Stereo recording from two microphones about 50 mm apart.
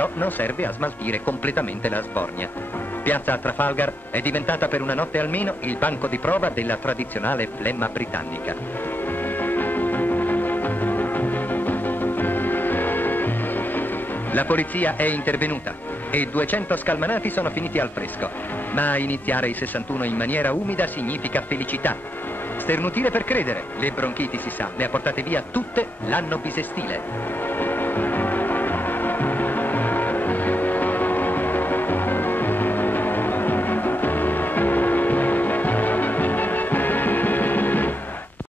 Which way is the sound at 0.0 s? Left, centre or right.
Left.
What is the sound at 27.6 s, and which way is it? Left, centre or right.
Music, left.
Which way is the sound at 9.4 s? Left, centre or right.
Left.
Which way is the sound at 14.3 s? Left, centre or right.
Left.